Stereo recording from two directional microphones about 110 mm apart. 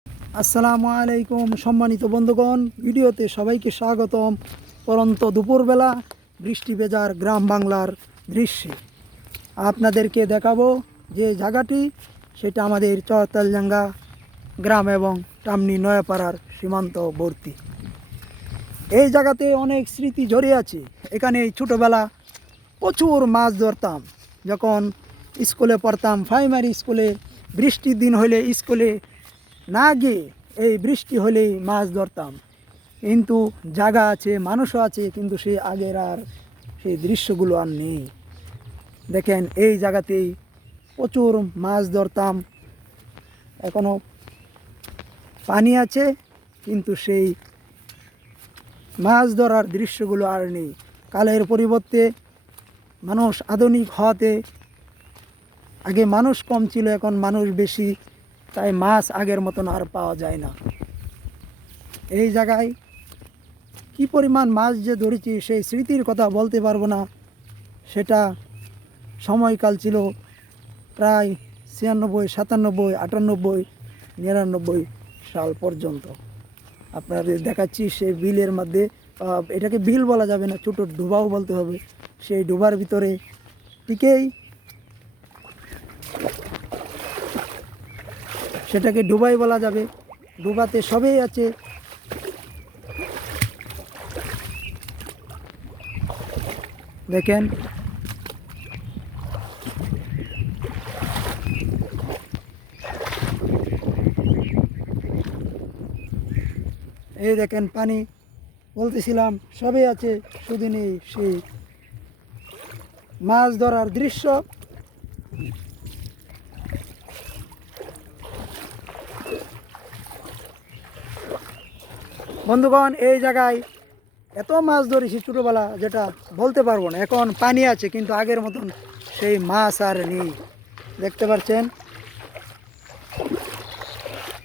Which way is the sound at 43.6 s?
50° right (ahead or behind).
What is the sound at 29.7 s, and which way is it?
Speech, 30° right (ahead or behind).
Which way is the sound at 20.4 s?
35° right (ahead or behind).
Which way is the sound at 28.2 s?
15° right (ahead or behind).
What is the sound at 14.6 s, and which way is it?
Speech, 15° right (ahead or behind).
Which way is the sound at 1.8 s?
45° right (ahead or behind).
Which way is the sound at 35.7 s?
65° right (ahead or behind).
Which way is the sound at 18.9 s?
30° right (ahead or behind).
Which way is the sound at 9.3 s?
35° right (ahead or behind).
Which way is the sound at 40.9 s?
45° right (ahead or behind).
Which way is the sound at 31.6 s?
20° right (ahead or behind).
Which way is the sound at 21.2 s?
20° right (ahead or behind).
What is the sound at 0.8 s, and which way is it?
Speech, 55° right (ahead or behind).